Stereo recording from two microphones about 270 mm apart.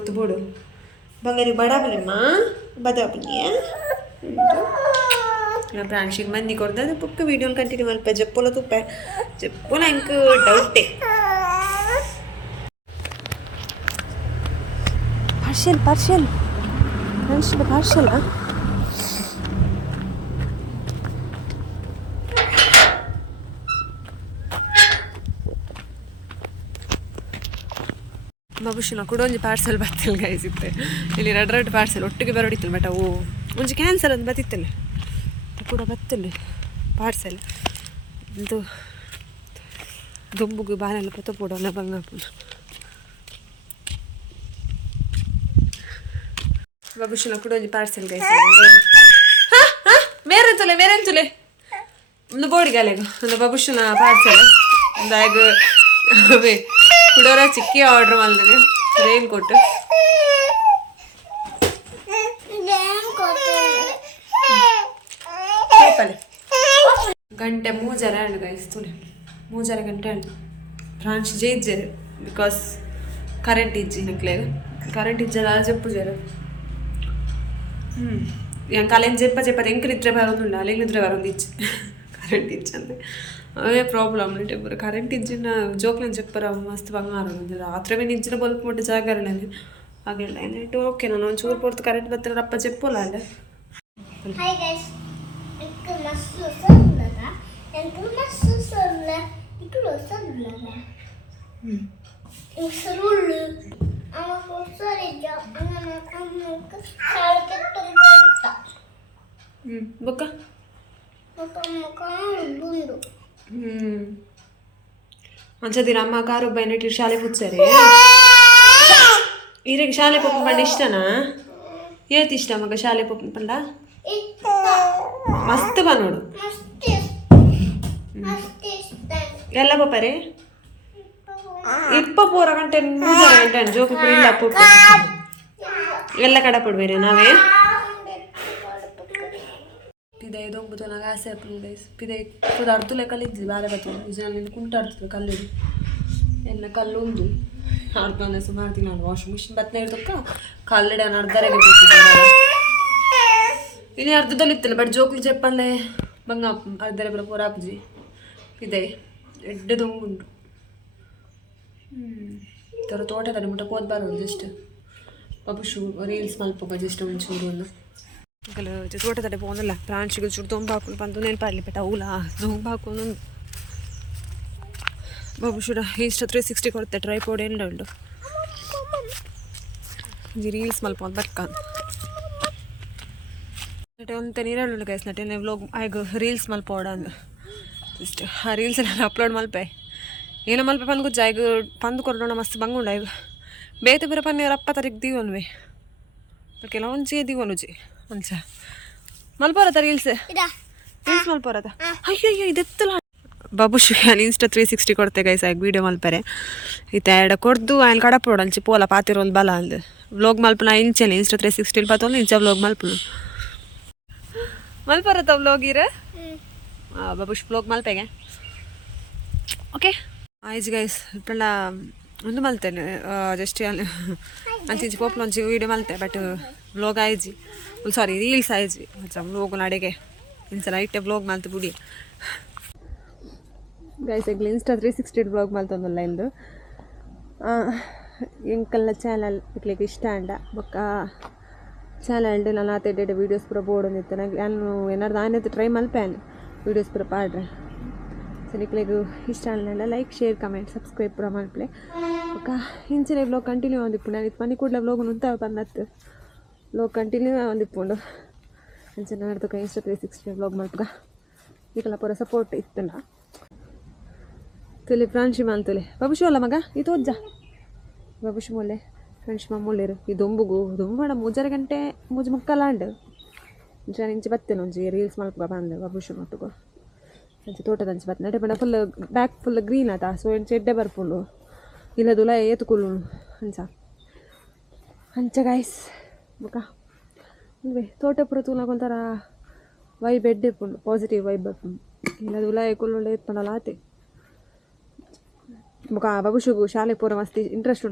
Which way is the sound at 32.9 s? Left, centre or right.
Centre.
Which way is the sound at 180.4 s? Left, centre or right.
Centre.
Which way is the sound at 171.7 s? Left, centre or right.
Centre.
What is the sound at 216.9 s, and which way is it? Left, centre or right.
Speech, right.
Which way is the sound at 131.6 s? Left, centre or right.
Left.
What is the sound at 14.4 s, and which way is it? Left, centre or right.
Vehicle, centre.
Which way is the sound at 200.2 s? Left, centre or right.
Centre.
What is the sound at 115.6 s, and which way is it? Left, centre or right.
A woman's voice, centre.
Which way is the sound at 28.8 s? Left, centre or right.
Centre.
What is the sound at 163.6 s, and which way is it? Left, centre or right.
Speech, right.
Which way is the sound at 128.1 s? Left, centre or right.
Centre.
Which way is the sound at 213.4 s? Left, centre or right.
Centre.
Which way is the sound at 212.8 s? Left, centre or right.
Centre.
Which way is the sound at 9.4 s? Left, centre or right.
Centre.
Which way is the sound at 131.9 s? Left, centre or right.
Centre.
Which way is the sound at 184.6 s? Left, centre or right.
Centre.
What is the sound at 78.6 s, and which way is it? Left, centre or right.
Speech, centre.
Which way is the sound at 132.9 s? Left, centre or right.
Centre.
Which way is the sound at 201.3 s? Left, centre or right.
Centre.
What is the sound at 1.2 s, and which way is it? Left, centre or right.
Speech, centre.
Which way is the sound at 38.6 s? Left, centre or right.
Centre.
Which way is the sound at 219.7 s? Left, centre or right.
Centre.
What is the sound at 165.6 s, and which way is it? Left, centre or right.
Speech, right.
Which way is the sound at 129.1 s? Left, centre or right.
Centre.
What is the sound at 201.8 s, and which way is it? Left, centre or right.
A child's voice, centre.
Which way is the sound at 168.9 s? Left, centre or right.
Centre.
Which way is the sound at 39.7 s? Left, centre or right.
Centre.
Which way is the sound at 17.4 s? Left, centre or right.
Centre.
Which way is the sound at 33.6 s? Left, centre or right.
Centre.